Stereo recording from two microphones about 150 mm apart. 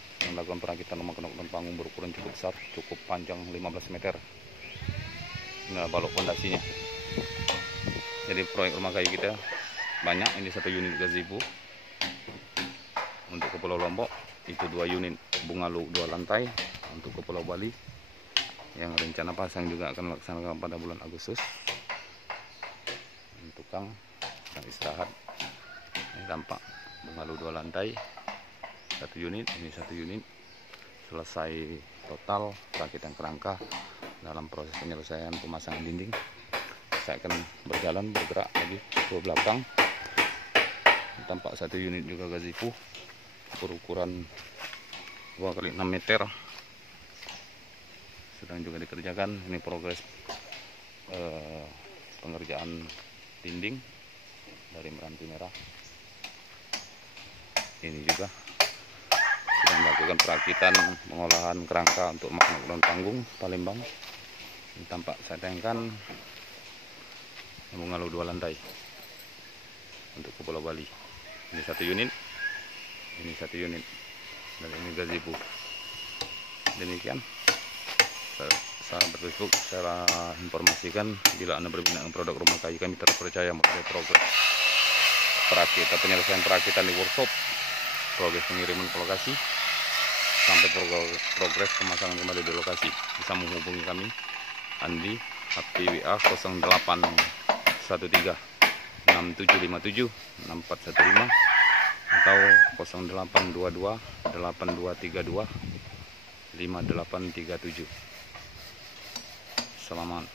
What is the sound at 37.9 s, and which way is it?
Speech, 35° right (ahead or behind).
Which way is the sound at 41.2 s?
35° right (ahead or behind).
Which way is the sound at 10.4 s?
5° right (ahead or behind).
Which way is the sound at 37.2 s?
20° right (ahead or behind).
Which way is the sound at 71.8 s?
10° right (ahead or behind).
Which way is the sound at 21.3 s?
20° right (ahead or behind).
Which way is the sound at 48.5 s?
Centre (ahead or behind).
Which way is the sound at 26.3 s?
5° left (ahead or behind).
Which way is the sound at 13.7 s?
5° right (ahead or behind).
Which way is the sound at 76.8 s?
5° right (ahead or behind).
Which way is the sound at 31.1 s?
15° right (ahead or behind).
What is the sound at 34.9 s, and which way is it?
Speech, 25° right (ahead or behind).